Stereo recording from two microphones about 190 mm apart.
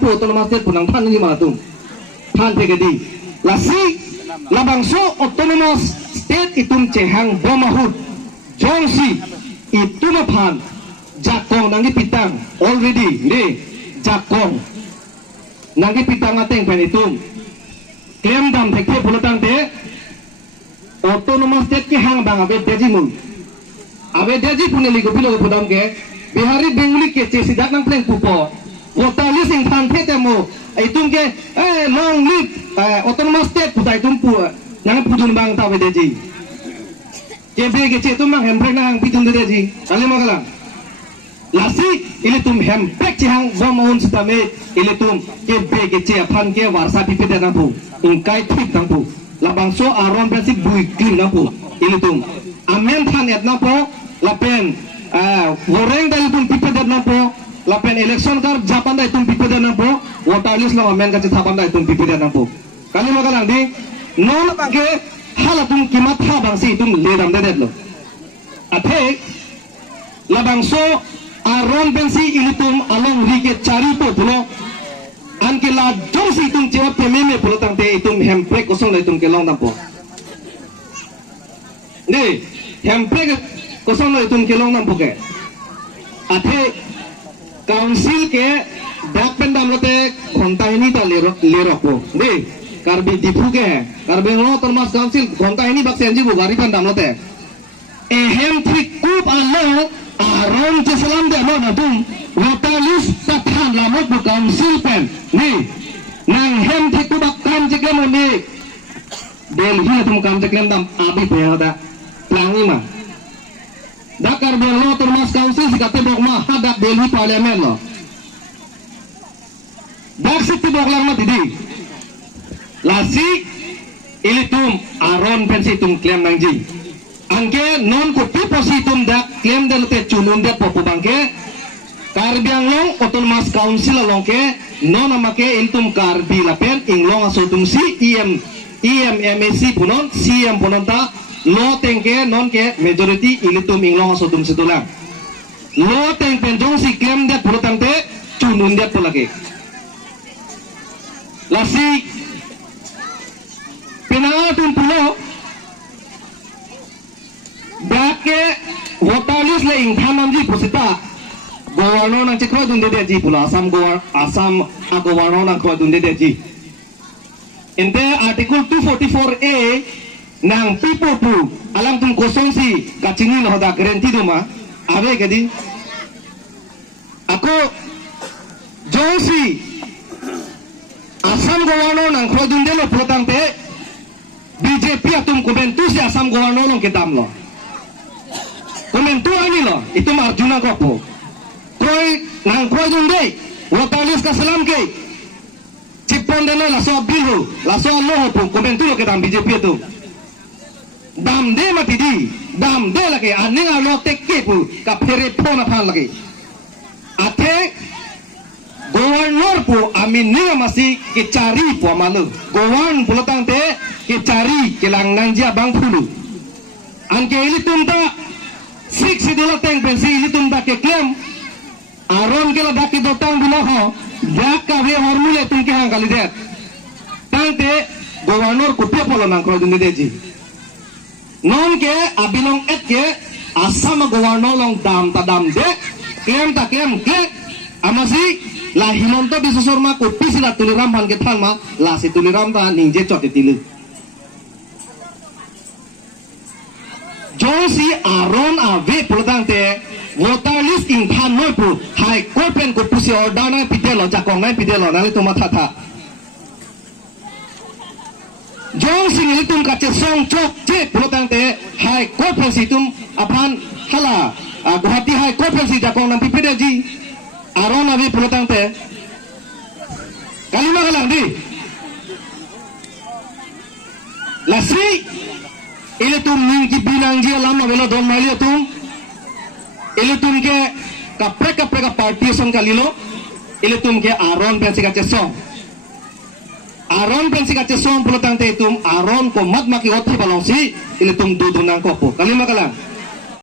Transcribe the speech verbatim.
Puto naman sir, punang tan lima tung. Tan pegedi. Lasi, labangso autonomous state itum cehang bomahut. Jongsi, itu mapan. Jakong nangi pitang already, ni jakong. Nangi pitang ateng pen itum. Kem dam tekte pulutang te. Autonomous state ke hang bang abe deji mun. Abe deji puneli ko bilo pudam ke. Bihari Bengali ke cesi datang pleng pupo. Wotali sing pante temo itum ke eh long live autonomous state putai itum pu nang pudun bang tawe deji kebe ke ce tum mang hembrek nang pidun deji kali magala lasi ile tum hembrek ci hang bomon sitame ile tum kebe ke ce phan ke warsa pipete nang pu ingkai thip nang pu labangso aron basi bui klim nang pu ile tum amen phan et nang po lapen goreng dal tum pipete nang po lapen election kar Japan da itum pipeda nampo wotalis la men kace thapan da itum pipeda nampo kali magalang di non bangke halatum kimat tha bangsi itum ledam dedlo athe labangso aron bensi ilitum along rike cari po pulo anke la jongsi itum jawab tememe pulo tangte itum hemprek kosong itum ke long nampo ni hemprek kosong itum ke long nampo ke athe Council ke dapen damlote konta ini ta lero lero po de karbi dipu ke karbi no termas council konta ini bak senji bu gari pan damlote ehem trikup allo aron jesalam de mo natum rotalis tathan lamot bu council pen ni nang hem trikup bak kam jeke mo ni delhi tum kam jeke dam abi behada plangi ma Dakar berlo termas council sikate bokma hadap Delhi parliament lo. Dak sikti boklang ma didi. Lasi ilitum aron pensi tum claim nangji. Angke non kopi positum dak claim delote chunun de popo bangke. Karbiang long autonomous council longke non amake ilitum karbi lapen inglong asotum si em em msc punon cm punon ta lo tengke non ke majority ilitum inglong asodum situlang lo teng penjong si claim dia pulutang te cunun dia pulake lasi penangatum pulo dake wotalis le ingthanam ji posita gowarno nang chikho dun de ji pula asam gowar asam agowarno nang kho dun de ji ente article two forty-four A nang people pu alam tum kosong si kacingin hoda guarantee duma abe gadi ako josi asam gowarno nang khodun delo protang te B J P atum komentu si asam gowarno long ketam lo komentu ani lo itu Arjuna kopo koi nang khodun de wotalis ka salam ke cipon delo laso bilu laso lo pu komentu lo ketam B J P tu dam de mati di dam de lagi aning alo tekke pu ka phere phona phan lagi athe governor pu amin ni masih ke cari pu amalu gowan pulatang te ke cari ke langnang dia bang phulu anke ili tumta six sidula teng pensi ili tumta ke claim aron ke la daki dotang bulo ho dak ka ve hormule tumke hang kali det tangte governor ku pe polo nang kro dunde deji non ke abilong et ke asam gowarno long dam ta dam de claim ta claim ke amasi la himonto bisosorma ko pisila tuliram han ke thalma la si tuliram ta ningje chote tilu josi aron ave prodante votalis in than noi pu high court pen ko pusi order na pidelo jakong na pidelo na to matha tha jong sing ilitum kace song chok che pulotangte high court pensitum apan hala Guwahati high court pensi jakong nam pipede ji aron abi pulotangte kalima kalang di lasi ilitum ningki binang ji alam na belo don maili tum ilitum ke kapre kapre ka party song kalilo ilitum ke aron pensi kace song aron pensi kace som pulutang te itum aron ko mat maki othi balong si ilitum dudunang kopo kalima kalang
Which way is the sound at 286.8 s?
45° right (ahead or behind).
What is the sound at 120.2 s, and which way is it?
A man's voice, 70° right (ahead or behind).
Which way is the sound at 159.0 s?
40° right (ahead or behind).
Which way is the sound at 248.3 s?
45° right (ahead or behind).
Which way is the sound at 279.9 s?
50° right (ahead or behind).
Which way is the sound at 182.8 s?
40° right (ahead or behind).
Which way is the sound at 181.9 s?
50° right (ahead or behind).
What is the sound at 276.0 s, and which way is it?
Speech, 50° right (ahead or behind).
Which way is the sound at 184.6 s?
85° right.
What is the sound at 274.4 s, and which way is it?
A man's voice, 50° right (ahead or behind).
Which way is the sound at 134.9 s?
65° right (ahead or behind).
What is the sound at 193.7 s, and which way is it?
Speech, 40° right (ahead or behind).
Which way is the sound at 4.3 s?
35° right (ahead or behind).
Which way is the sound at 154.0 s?
70° right (ahead or behind).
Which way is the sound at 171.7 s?
40° right (ahead or behind).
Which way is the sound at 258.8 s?
45° right (ahead or behind).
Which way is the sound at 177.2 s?
70° right (ahead or behind).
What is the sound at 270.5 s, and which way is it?
A man's voice, 45° right (ahead or behind).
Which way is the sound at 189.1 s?
85° right.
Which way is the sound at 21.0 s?
40° right (ahead or behind).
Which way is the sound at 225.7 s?
70° right (ahead or behind).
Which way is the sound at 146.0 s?
70° right (ahead or behind).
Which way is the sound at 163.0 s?
45° right (ahead or behind).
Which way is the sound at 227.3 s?
70° right (ahead or behind).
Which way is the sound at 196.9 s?
45° right (ahead or behind).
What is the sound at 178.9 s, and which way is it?
A man's voice, 85° right.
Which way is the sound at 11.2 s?
40° right (ahead or behind).